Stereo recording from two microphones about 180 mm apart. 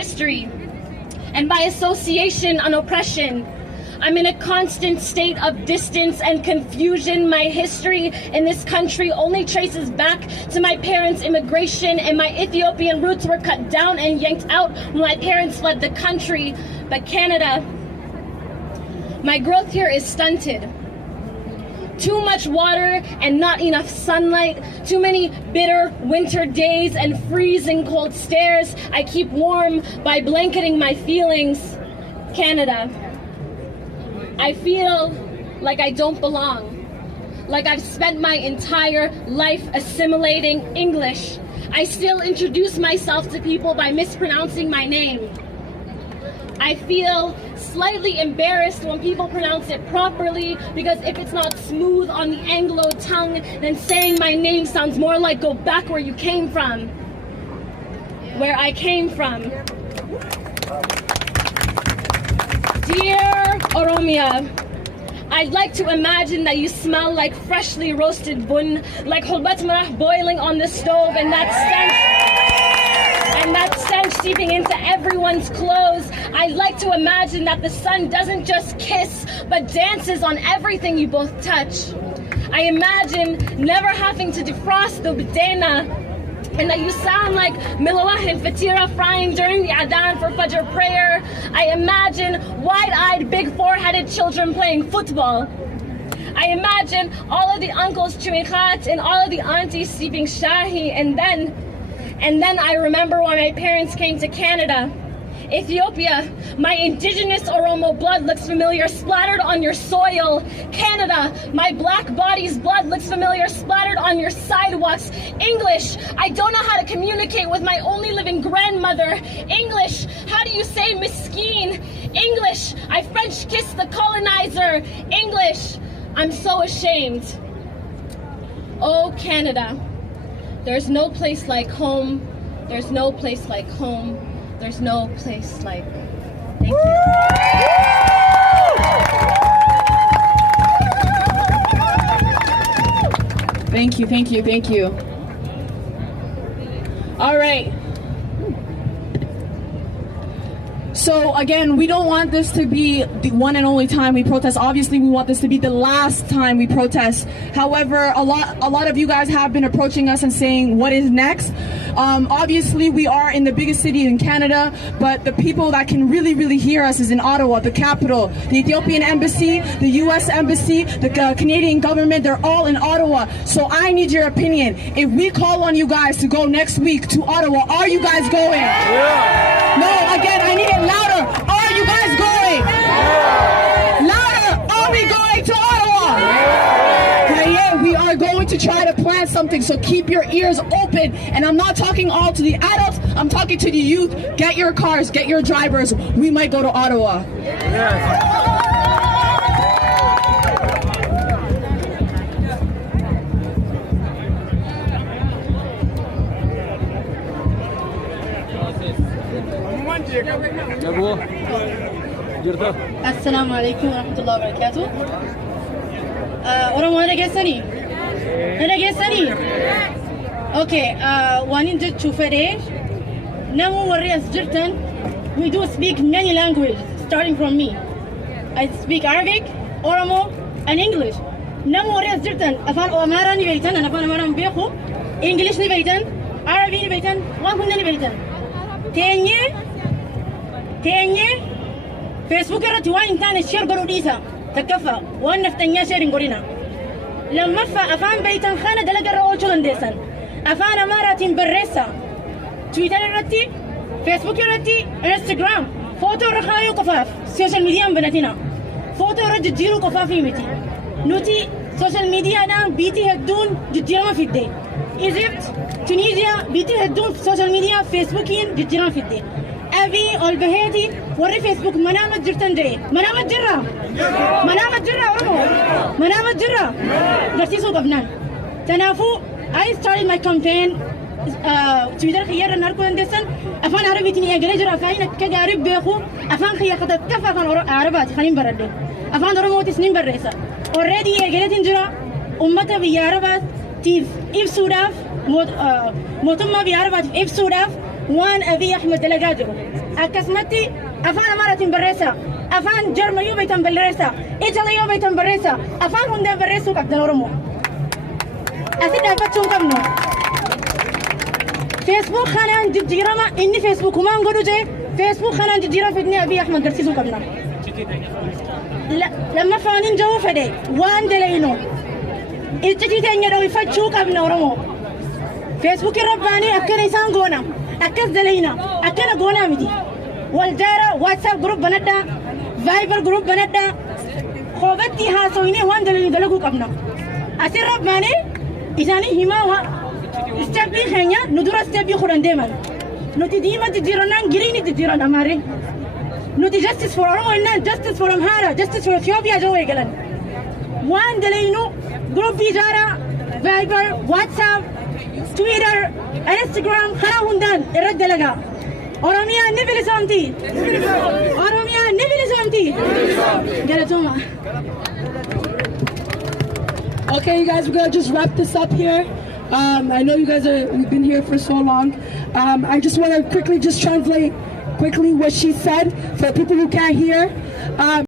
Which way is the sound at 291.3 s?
40° left (ahead or behind).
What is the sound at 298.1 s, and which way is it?
A woman's voice, 60° left (ahead or behind).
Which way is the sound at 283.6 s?
40° left (ahead or behind).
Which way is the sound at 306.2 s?
50° left (ahead or behind).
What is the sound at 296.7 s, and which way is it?
A woman's voice, 40° left (ahead or behind).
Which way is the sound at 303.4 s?
50° left (ahead or behind).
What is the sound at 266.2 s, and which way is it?
A woman's voice, 40° left (ahead or behind).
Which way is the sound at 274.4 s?
45° left (ahead or behind).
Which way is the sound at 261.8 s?
40° left (ahead or behind).